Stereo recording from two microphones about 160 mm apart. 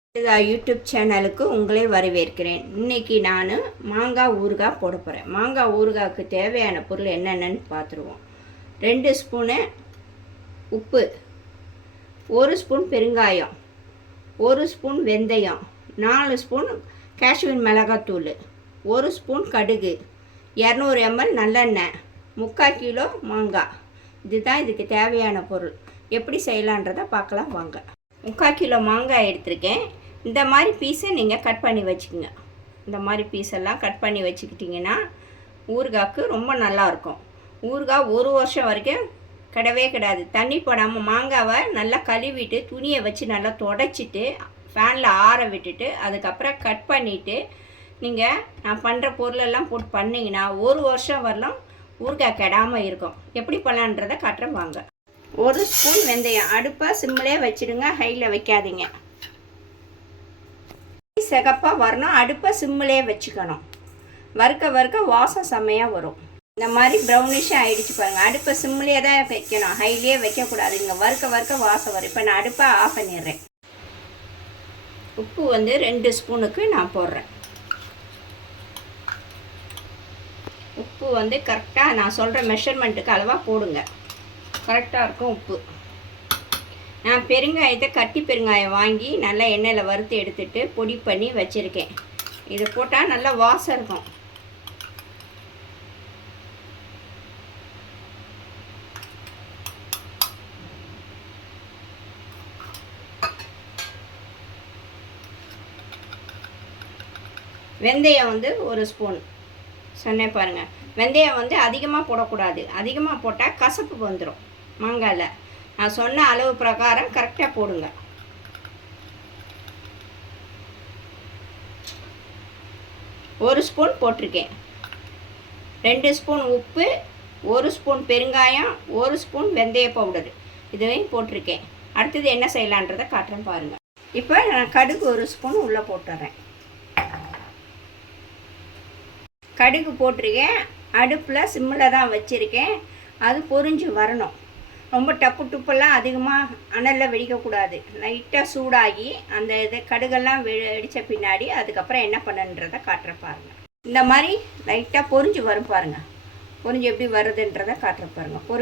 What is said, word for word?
YouTube சேனலுக்கு உங்களை வரவேற்கிறேன். இன்றைக்கி நான் மாங்காய் ஊறுகாய் போட போகிறேன். மாங்காய் ஊறுகாய்க்கு தேவையான பொருள் என்னென்னு பார்த்துருவோம். ரெண்டு ஸ்பூனு உப்பு, ஒரு ஸ்பூன் பெருங்காயம், ஒரு ஸ்பூன் வெந்தயம், நாலு ஸ்பூன் காஷ்மீர் மிளகாத்தூள், ஒரு ஸ்பூன் கடுகு, இரநூறு எம்எல் நல்லெண்ணெய், முக்கால் கிலோ மாங்காய். இதுதான் இதுக்கு தேவையான பொருள். எப்படி செய்யலான்றதை பார்க்கலாம் வாங்க. முக்கால் கிலோ மாங்காய் எடுத்திருக்கேன். இந்த மாதிரி பீஸை நீங்கள் கட் பண்ணி வச்சுக்கோங்க. இந்த மாதிரி பீஸெல்லாம் கட் பண்ணி வச்சுக்கிட்டிங்கன்னா ஊறுகாய்க்கு ரொம்ப நல்லாயிருக்கும். ஊறுகாய் ஒரு வருஷம் வரைக்கும் கிடவே கிடாது. தண்ணி போடாமல் மாங்காவை நல்லா கழுவிட்டு துணியை வச்சு நல்லா தொடச்சிட்டு ஃபேனில் ஆற விட்டுட்டு அதுக்கப்புறம் கட் பண்ணிவிட்டு நீங்கள் நான் பண்ணுற பொருளெல்லாம் போட்டு பண்ணிங்கன்னா ஒரு வருஷம் வரலாம் ஊறுகாய் கெடாமல் இருக்கும். எப்படி பண்ணலான்றதை காட்டுறேன் வாங்க. ஒரு ஸ்பூன் வெந்தயம், அடுப்பை சிம்மிலே வச்சுடுங்க, ஹையில் வைக்காதீங்க. சிகப்பாக வரணும், அடுப்பை சிம்மிலே வச்சுக்கணும். வறுக்க வறுக்க வாசம் செம்மையாக வரும். இந்த மாதிரி ப்ரௌனிஷாக ஆகிடுச்சு பாருங்கள். அடுப்பை சிம்மிலே தான் வைக்கணும், ஹைலியே வைக்கக்கூடாது. இங்கே வறுக்க வறுக்க வாசம் வரும். இப்போ நான் அடுப்பை ஆஃப் பண்ணிடுறேன். உப்பு வந்து ரெண்டு ஸ்பூனுக்கு நான் போடுறேன். உப்பு வந்து கரெக்டாக நான் சொல்கிற மெஷர்மெண்ட்டுக்கு அளவாக போடுங்க, கரெக்டாக இருக்கும் உப்பு. நான் பெருங்காயத்தை கட்டி பெருங்காயம் வாங்கி நல்லா எண்ணெயில் வறுத்து எடுத்துகிட்டு பொடி பண்ணி வச்சுருக்கேன். இதை போட்டால் நல்லா வாசம் இருக்கும். வெந்தயம் வந்து ஒரு ஸ்பூன் சொன்னேன் பாருங்கள். வெந்தயம் வந்து அதிகமாக போடக்கூடாது. அதிகமாக போட்டால் கசப்பு வந்துடும் மாங்காயில். நான் சொன்ன அளவு பிரகாரம் கரெக்டாக போடுங்க. ஒரு ஸ்பூன் போட்டிருக்கேன். ரெண்டு ஸ்பூன் உப்பு, ஒரு ஸ்பூன் பெருங்காயம், ஒரு ஸ்பூன் வெந்தய பவுடர் இதையும் போட்டிருக்கேன். அடுத்தது என்ன செய்யலான்றதை காட்டுறேன் பாருங்கள். இப்போ நான் கடுகு ஒரு ஸ்பூன் உள்ளே போட்டுறேன். கடுகு போட்டிருக்கேன். அடுப்பில் சிம்மில் தான் வச்சுருக்கேன். அது பொரிஞ்சு வரணும். ரொம்ப டப்பு டுப்பெல்லாம் அதிகமாக அனலில் வெடிக்கக்கூடாது. லைட்டாக சூடாகி அந்த இது கடுகெல்லாம் வெடித்த பின்னாடி அதுக்கப்புறம் என்ன பண்ணுன்றதை காட்டுற பாருங்கள். இந்த மாதிரி லைட்டாக பொரிஞ்சு வரும் பாருங்கள். பொரிஞ்சு எப்படி வருதுன்றதை காட்டுற பாருங்கள். பொரி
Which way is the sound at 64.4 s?
50° right (ahead or behind).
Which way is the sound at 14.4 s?
60° right (ahead or behind).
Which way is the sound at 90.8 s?
45° right (ahead or behind).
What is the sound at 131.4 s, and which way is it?
A woman's voice, 45° right (ahead or behind).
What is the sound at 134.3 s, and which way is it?
A woman's voice, 55° right (ahead or behind).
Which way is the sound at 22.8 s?
85° right.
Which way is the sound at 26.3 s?
90° right.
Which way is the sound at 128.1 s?
45° right (ahead or behind).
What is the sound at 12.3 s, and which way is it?
Speech, 60° right (ahead or behind).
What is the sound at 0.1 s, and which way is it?
Speech, 75° right (ahead or behind).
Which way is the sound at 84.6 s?
50° right (ahead or behind).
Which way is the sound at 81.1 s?
45° right (ahead or behind).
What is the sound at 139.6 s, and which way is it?
Speech, 50° right (ahead or behind).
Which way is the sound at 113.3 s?
45° right (ahead or behind).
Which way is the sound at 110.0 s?
50° right (ahead or behind).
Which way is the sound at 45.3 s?
50° right (ahead or behind).